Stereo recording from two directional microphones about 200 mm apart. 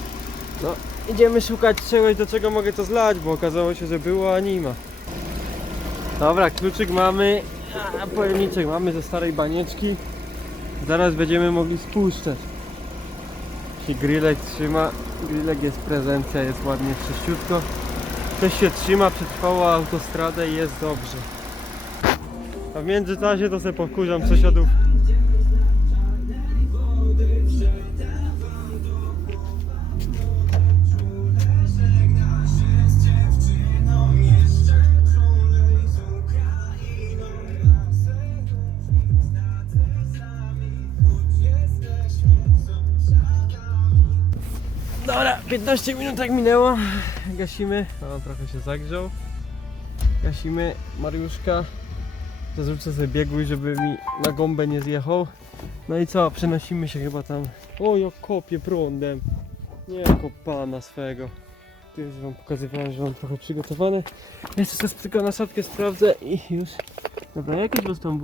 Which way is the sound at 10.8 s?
5° right (ahead or behind).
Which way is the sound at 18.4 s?
5° right (ahead or behind).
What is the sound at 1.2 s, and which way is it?
Speech, 5° left (ahead or behind).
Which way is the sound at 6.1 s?
5° right (ahead or behind).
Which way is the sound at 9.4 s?
20° right (ahead or behind).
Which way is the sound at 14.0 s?
5° right (ahead or behind).